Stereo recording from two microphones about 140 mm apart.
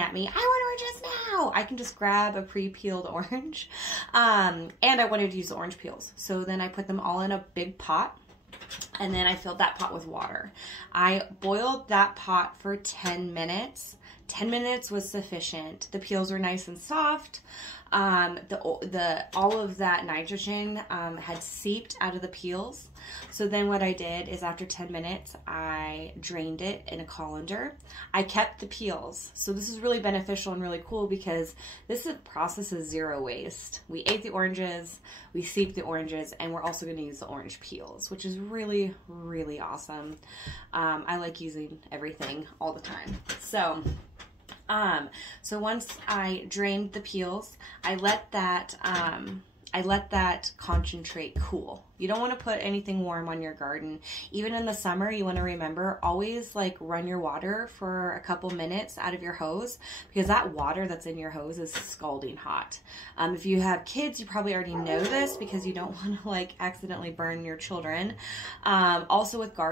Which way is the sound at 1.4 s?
20° left (ahead or behind).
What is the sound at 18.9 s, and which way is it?
A woman's voice, 15° left (ahead or behind).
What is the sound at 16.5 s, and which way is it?
Speech, 20° right (ahead or behind).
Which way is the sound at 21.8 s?
20° right (ahead or behind).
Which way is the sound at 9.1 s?
20° left (ahead or behind).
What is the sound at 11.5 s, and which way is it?
Speech, 25° right (ahead or behind).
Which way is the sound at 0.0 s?
20° left (ahead or behind).